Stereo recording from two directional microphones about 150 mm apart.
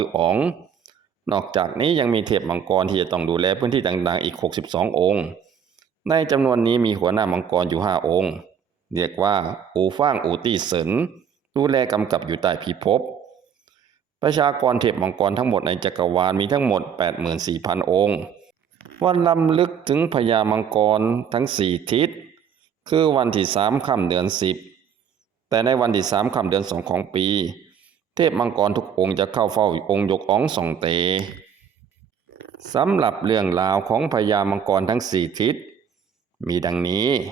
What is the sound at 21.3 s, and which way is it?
A man's voice, 35° right (ahead or behind).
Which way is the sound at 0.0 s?
30° right (ahead or behind).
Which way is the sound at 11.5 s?
25° right (ahead or behind).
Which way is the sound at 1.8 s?
30° right (ahead or behind).